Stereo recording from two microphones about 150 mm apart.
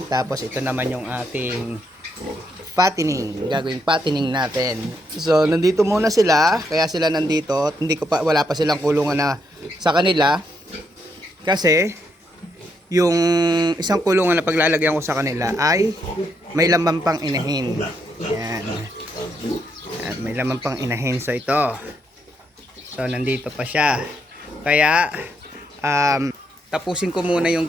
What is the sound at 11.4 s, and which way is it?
Speech, 25° right (ahead or behind).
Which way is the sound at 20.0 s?
10° right (ahead or behind).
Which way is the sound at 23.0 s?
5° right (ahead or behind).